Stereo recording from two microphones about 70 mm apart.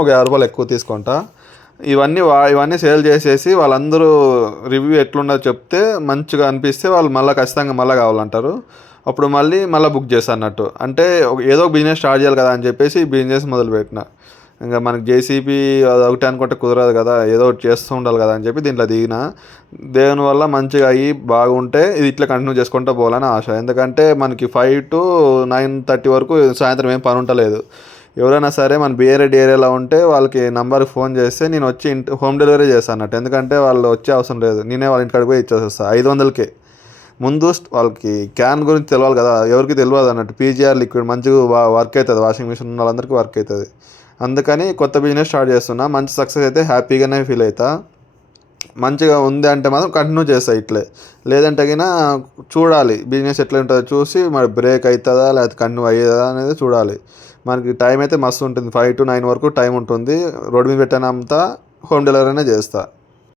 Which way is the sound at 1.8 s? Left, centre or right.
Centre.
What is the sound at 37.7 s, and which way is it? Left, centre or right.
A man's voice, left.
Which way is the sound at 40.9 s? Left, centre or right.
Left.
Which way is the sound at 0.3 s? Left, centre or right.
Left.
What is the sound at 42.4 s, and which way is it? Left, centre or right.
Speech, left.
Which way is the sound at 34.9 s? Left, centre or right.
Left.